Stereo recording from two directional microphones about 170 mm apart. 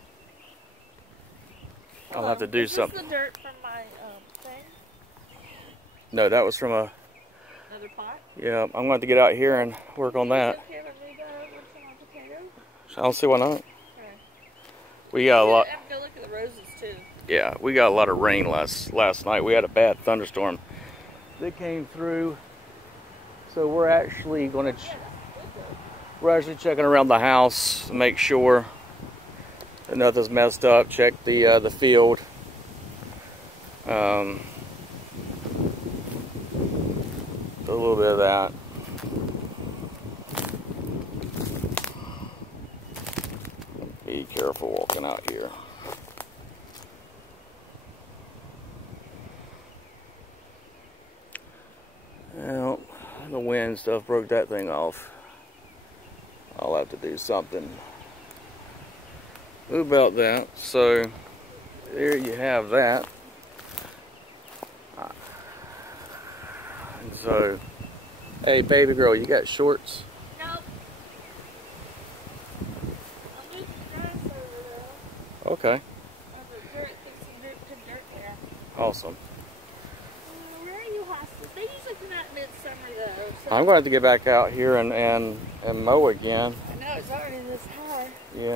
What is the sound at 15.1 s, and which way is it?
Speech, centre (ahead or behind).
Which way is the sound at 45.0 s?
20° left (ahead or behind).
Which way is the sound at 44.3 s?
25° left (ahead or behind).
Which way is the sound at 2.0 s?
15° right (ahead or behind).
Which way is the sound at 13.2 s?
20° left (ahead or behind).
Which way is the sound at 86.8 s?
50° right (ahead or behind).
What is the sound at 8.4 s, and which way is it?
Speech, 15° right (ahead or behind).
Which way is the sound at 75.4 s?
35° right (ahead or behind).